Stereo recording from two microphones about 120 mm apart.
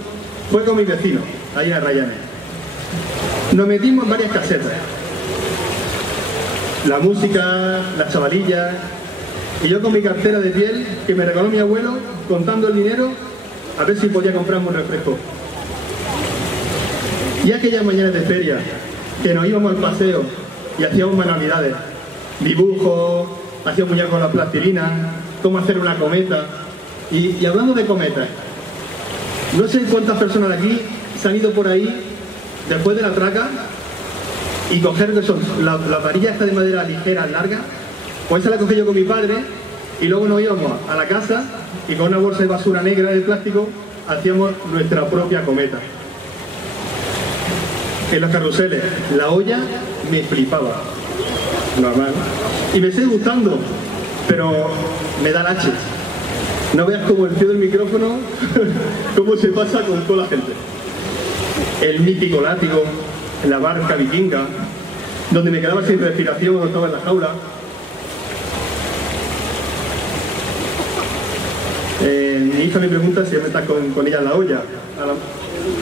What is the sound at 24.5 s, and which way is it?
Speech, 35° right (ahead or behind).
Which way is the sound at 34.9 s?
35° right (ahead or behind).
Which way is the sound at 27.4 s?
35° right (ahead or behind).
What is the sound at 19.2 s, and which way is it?
Speech, 35° right (ahead or behind).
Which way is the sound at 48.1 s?
35° right (ahead or behind).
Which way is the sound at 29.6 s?
35° right (ahead or behind).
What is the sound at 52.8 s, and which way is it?
A man's voice, 35° right (ahead or behind).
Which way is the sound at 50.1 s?
35° right (ahead or behind).